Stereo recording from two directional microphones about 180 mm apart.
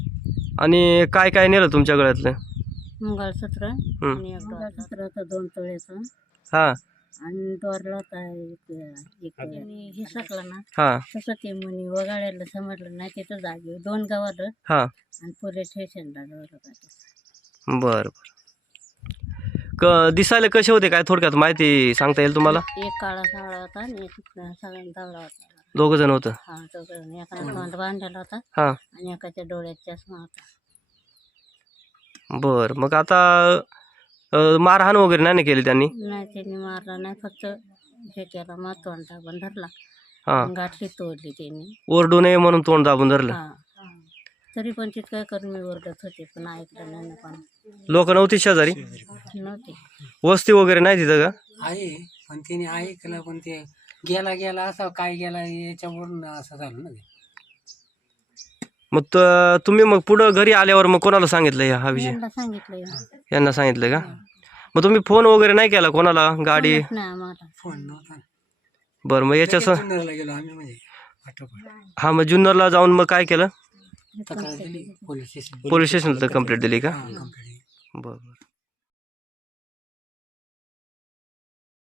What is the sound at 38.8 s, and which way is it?
Speech, 15° left (ahead or behind).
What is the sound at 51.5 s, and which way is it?
Speech, 90° left.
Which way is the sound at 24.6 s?
5° left (ahead or behind).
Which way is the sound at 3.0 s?
30° left (ahead or behind).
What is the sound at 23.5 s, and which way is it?
Speech, centre (ahead or behind).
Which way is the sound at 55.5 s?
35° left (ahead or behind).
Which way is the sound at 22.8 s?
30° left (ahead or behind).